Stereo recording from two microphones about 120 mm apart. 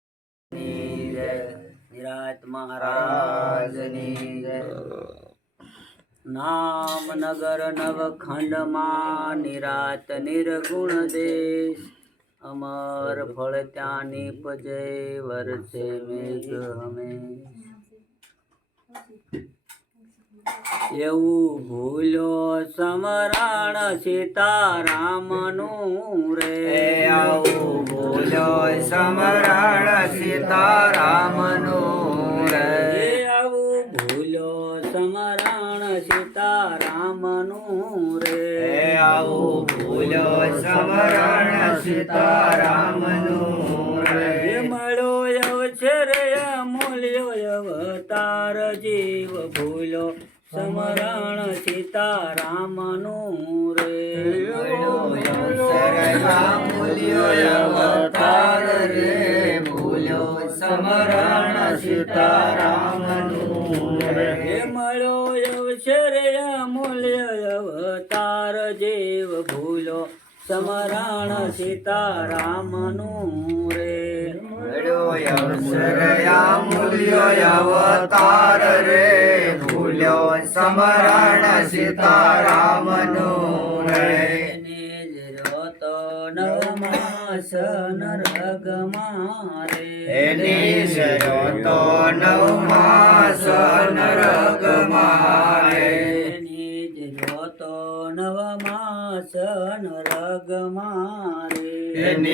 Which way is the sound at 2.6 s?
10° right (ahead or behind).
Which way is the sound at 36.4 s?
40° right (ahead or behind).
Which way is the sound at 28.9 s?
15° left (ahead or behind).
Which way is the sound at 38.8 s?
45° left (ahead or behind).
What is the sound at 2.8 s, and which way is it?
Mantra, 40° left (ahead or behind).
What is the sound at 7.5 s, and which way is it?
Mantra, 5° right (ahead or behind).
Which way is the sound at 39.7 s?
90° left.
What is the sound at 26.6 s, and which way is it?
Mantra, 35° left (ahead or behind).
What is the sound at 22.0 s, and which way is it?
Mantra, centre (ahead or behind).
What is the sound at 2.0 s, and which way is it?
Speech, 10° right (ahead or behind).